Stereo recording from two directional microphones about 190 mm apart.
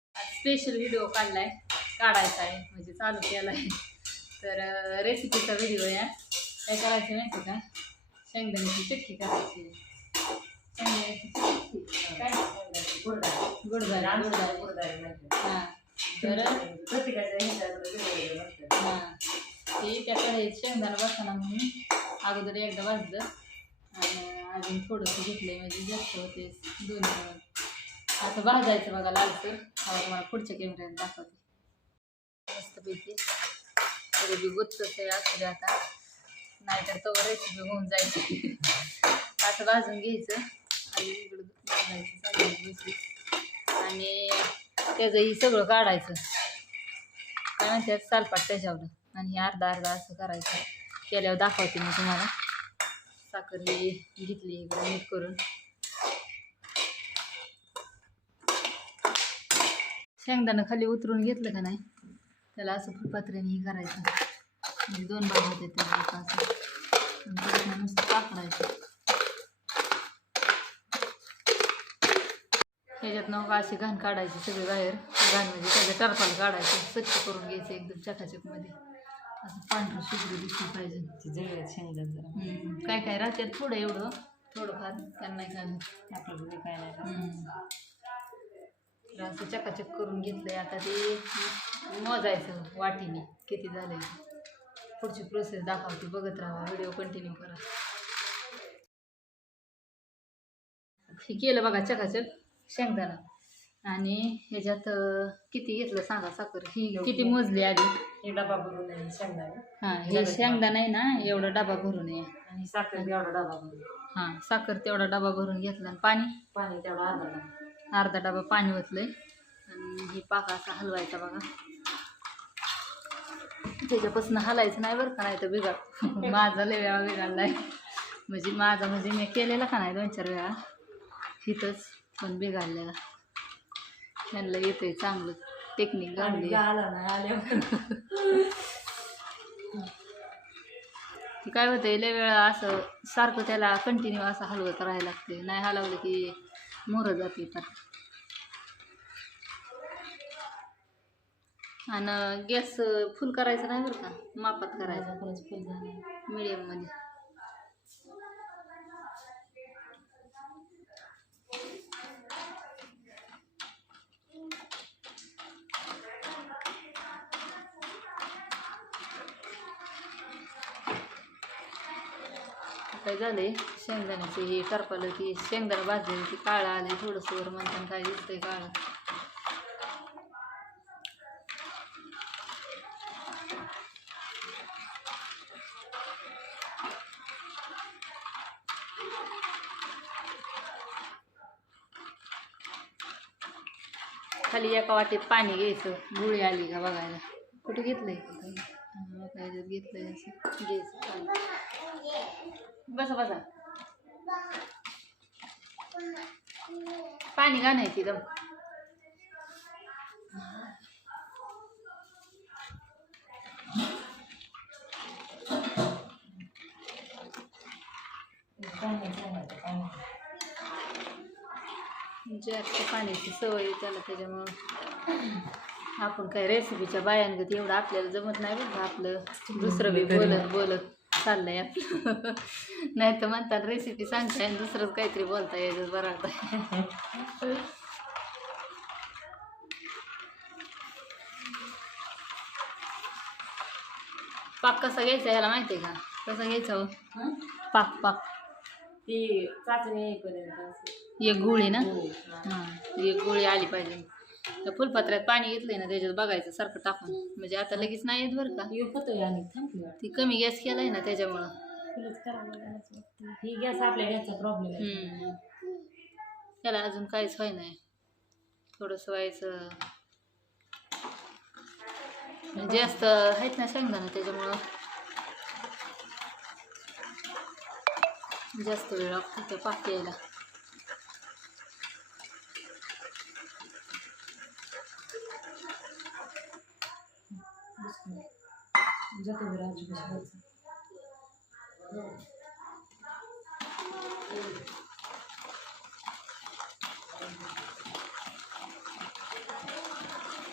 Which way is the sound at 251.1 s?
5° left (ahead or behind).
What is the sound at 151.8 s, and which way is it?
A woman's voice, centre (ahead or behind).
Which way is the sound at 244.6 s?
5° right (ahead or behind).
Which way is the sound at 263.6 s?
45° right (ahead or behind).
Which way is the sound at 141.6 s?
Centre (ahead or behind).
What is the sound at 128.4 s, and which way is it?
A woman's voice, 5° left (ahead or behind).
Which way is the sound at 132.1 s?
10° left (ahead or behind).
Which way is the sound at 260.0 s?
Centre (ahead or behind).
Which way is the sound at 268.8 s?
Centre (ahead or behind).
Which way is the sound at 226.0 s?
10° left (ahead or behind).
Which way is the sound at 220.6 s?
Centre (ahead or behind).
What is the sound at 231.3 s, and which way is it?
A woman's voice, 10° left (ahead or behind).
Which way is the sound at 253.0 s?
5° right (ahead or behind).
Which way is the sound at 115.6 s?
20° left (ahead or behind).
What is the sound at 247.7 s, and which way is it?
Speech, 15° left (ahead or behind).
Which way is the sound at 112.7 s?
15° right (ahead or behind).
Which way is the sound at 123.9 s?
10° left (ahead or behind).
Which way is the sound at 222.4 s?
5° left (ahead or behind).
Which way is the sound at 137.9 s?
Centre (ahead or behind).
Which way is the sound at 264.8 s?
5° right (ahead or behind).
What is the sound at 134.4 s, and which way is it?
A woman's voice, 10° left (ahead or behind).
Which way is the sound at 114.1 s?
20° left (ahead or behind).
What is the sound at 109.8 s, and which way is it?
A woman's voice, 25° left (ahead or behind).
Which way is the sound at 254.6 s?
5° right (ahead or behind).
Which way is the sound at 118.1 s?
10° left (ahead or behind).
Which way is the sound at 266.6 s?
5° right (ahead or behind).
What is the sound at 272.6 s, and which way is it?
A woman's voice, 5° right (ahead or behind).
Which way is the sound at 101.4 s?
Centre (ahead or behind).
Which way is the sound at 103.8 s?
15° left (ahead or behind).